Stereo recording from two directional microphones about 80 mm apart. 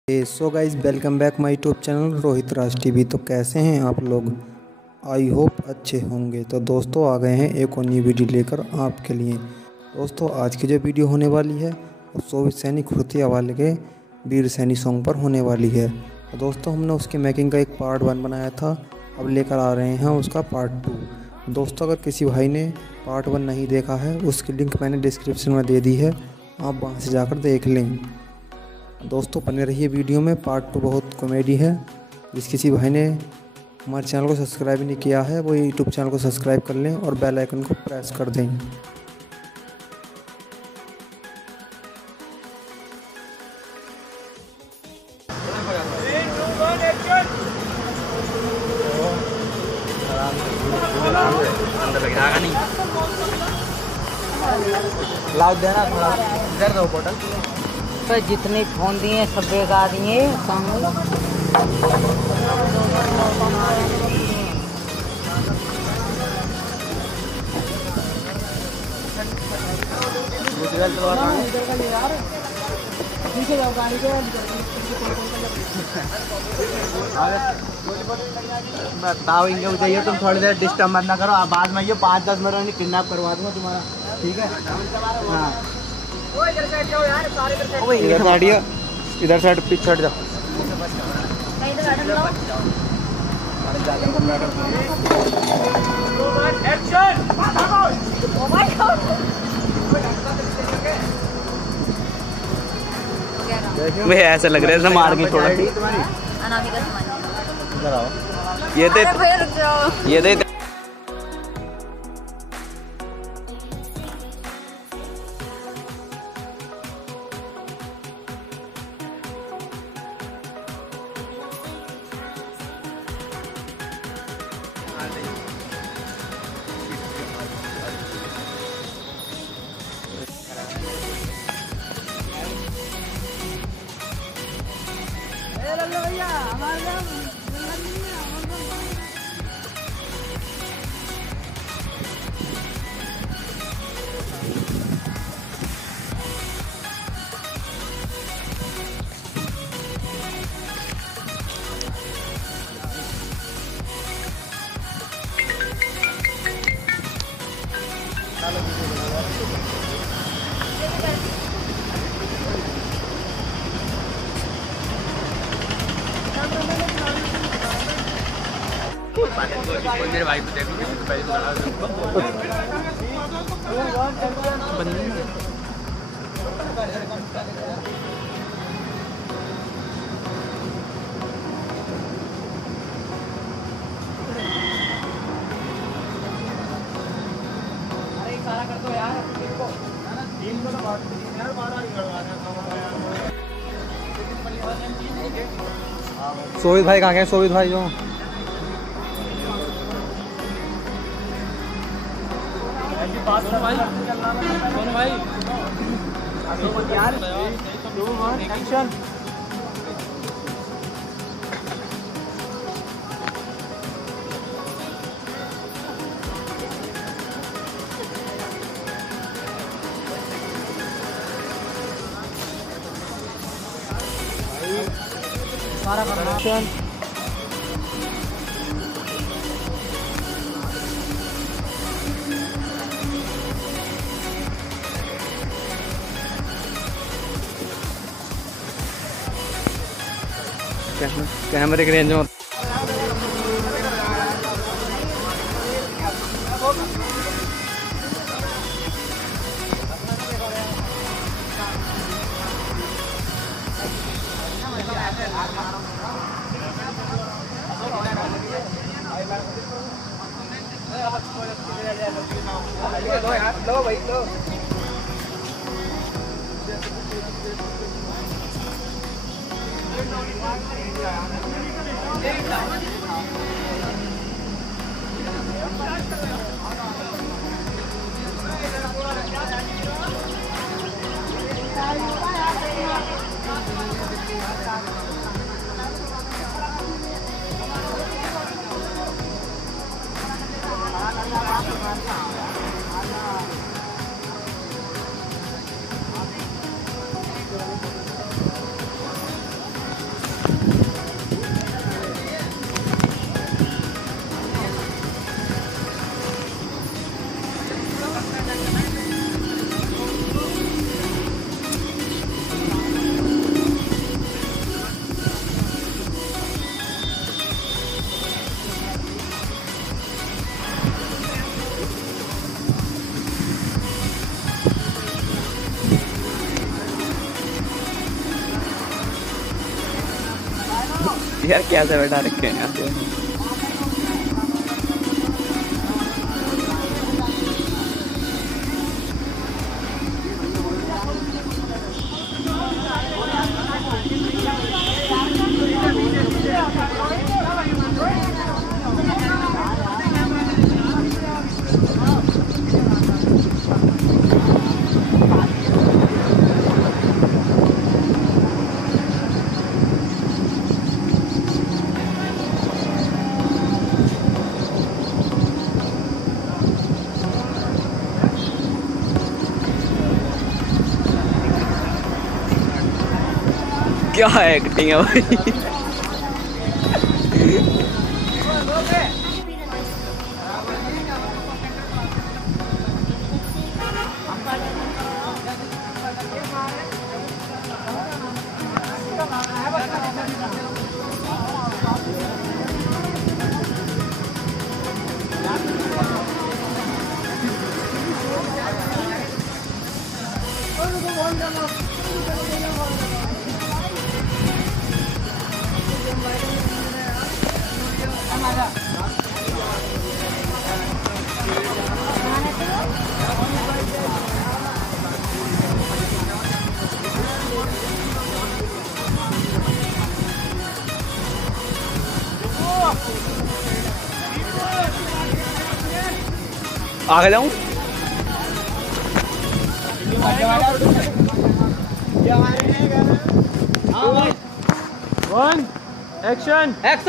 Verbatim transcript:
So guys welcome back my YouTube channel Rohit Raj TV. तो कैसे हैं आप लोग, आई होप अच्छे होंगे। तो दोस्तों आ गए हैं एक और नई वीडियो लेकर आपके लिए। दोस्तों आज की जो वीडियो होने वाली है वो सोवियत सैनिक हृदय वाले के वीर सैनिक सॉन्ग पर होने वाली है। तो दोस्तों हमने उसकी मेकिंग का एक पार्ट वन बनाया था, अब लेकर आ रहे हैं उसका पार्ट टू। दोस्तों अगर किसी भाई ने पार्ट वन नहीं देखा है उसकी लिंक मैंने डिस्क्रिप्शन में दे दी है, आप वहाँ से जाकर देख लें। दोस्तों बने रहिए वीडियो में, पार्ट टू बहुत कॉमेडी है। जिस किसी भाई ने हमारे चैनल को सब्सक्राइब नहीं किया है वो यूट्यूब चैनल को सब्सक्राइब कर लें और बेल आइकन को प्रेस कर दें। लाउड देना थोड़ा, इधर दो बोतल। तो जितने फोन दिए सब बेकार दिए सामने। बताओ चाहिए तुम थोड़ी देर डिस्टर्ब मत ना करो, बाद में ये पाँच दस मिनट में किडनैप करवा दूंगा तुम्हारा, ठीक है? हाँ इधर साइड इधर साइड पीछे हट जाओ। वे ऐसे लग रहे हैं मार के थोड़ा। ये दे ये दे मेरे भाई को देखो अरे सारा कर दो यार, टीम को टीम को तो बात यार बारह ही करवाना है। सोवित भाई कहाँ गए? सोवित भाई जो सोनू भाई सोनू भाई यार एक्शन Para karanasan. कैमरे की रेंज में लो भाई लो यार क्या से बैठा रखे हैं यहाँ पे। क्या एक्टिंग है भाई। आगे जाऊं वन एक्शन एक्शन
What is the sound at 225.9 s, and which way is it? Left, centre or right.
Music, centre.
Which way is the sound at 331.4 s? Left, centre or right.
Right.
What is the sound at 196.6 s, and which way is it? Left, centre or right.
Speech, right.